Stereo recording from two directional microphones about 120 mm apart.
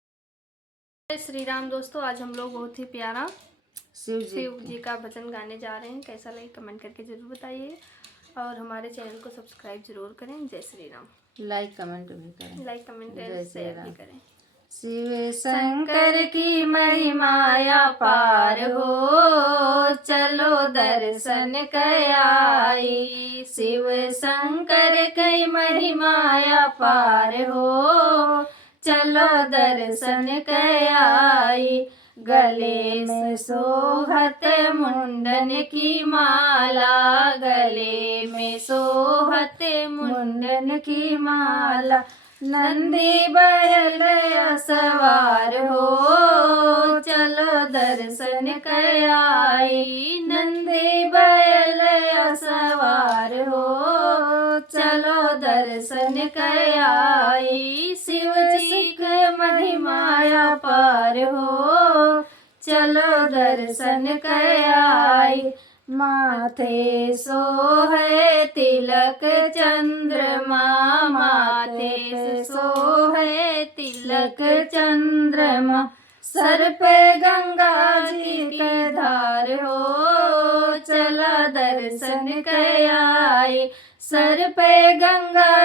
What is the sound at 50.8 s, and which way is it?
Child singing, 15° left (ahead or behind).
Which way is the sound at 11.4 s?
30° right (ahead or behind).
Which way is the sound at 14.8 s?
30° right (ahead or behind).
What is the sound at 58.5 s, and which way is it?
Child singing, 15° left (ahead or behind).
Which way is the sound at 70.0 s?
15° left (ahead or behind).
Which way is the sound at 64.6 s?
15° left (ahead or behind).